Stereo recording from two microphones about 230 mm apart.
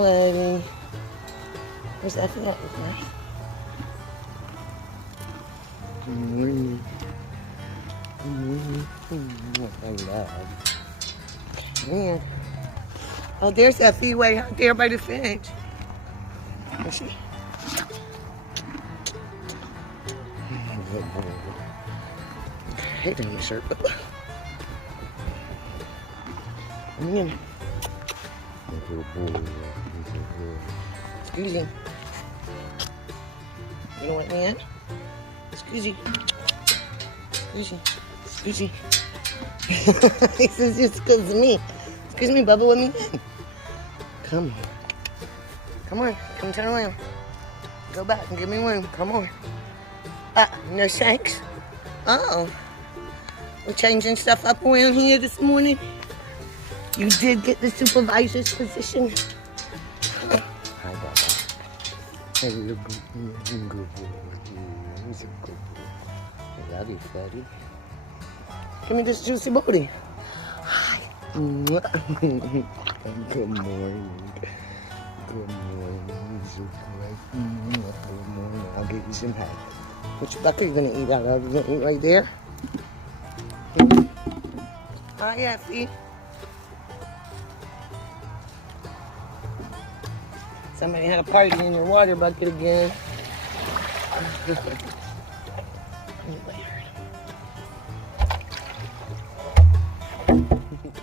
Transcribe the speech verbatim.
Where's everything that is nice? Mm-hmm. Mm-hmm. I love. Man. Oh, there's that freeway out there by the fence. Is she? I hate that shirt. Man. Excuse me. You know what, man? Excuse me. Excuse me. Excuse me. He says, excuse me. Excuse me, Bubba, with me. Come on. Come on. Come turn around. Go back and give me room. Come on. Uh, no thanks. Uh-oh. We're changing stuff up around here this morning. You did get the supervisor's position. Hi, Baba. Hey, you're good. You're good boy. He's a good boy. I love you, Freddie. Give me this juicy booty. Hi. Good morning. Good morning. So good morning. I'll get you some hat. Which bucket are you going to eat out of? You going to eat right there? Hi, Effie. Somebody had a party in your water bucket again.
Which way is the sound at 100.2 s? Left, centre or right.
Right.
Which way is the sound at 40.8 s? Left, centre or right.
Left.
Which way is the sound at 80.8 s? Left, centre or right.
Left.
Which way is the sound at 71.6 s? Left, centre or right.
Centre.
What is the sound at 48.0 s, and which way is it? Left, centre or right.
Speech, centre.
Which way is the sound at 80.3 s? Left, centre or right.
Left.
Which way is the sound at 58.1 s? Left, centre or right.
Left.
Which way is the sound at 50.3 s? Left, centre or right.
Centre.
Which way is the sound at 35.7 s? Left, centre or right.
Left.